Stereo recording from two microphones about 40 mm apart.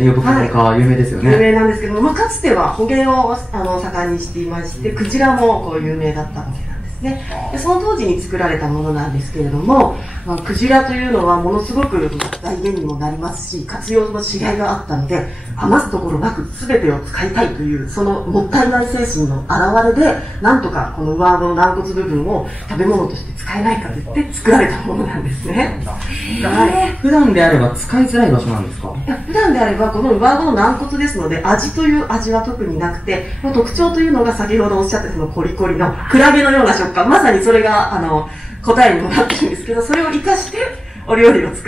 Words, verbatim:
横須賀有名ですよね。有名なんですけども、まあ、かつては捕鯨をあの盛んにしていまして、クジラもこう有名だったわけなんですね。でその当時に作られたものなんですけれども、まあ、クジラというのはものすごく財源にもなりますし、活用のしがいがあったので、余すところなく全てを使いたいという、そのもったいない精神の表れで、なんとかこの上顎の軟骨部分を食べ物として使えないかといって作られたものなんですね。はい、普段であれば使いづらい場所なんですか？いや、普段であればこの上顎の軟骨ですので、味という味は特になくて、特徴というのが先ほどおっしゃったそのコリコリのクラゲのような食感、まさにそれがあの答えにもなってるんですけど、それを生かしてお料理を作る。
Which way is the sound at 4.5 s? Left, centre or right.
Centre.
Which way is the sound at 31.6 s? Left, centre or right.
Centre.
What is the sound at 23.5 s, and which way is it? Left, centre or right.
Speech, centre.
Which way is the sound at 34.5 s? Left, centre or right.
Centre.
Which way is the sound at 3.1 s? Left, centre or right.
Left.